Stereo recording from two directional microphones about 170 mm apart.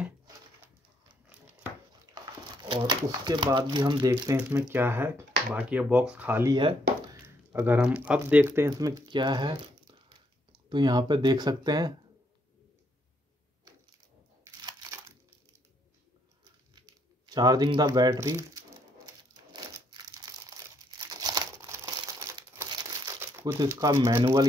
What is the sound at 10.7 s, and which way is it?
Speech, 25° right (ahead or behind).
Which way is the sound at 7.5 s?
10° right (ahead or behind).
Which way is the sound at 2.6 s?
25° right (ahead or behind).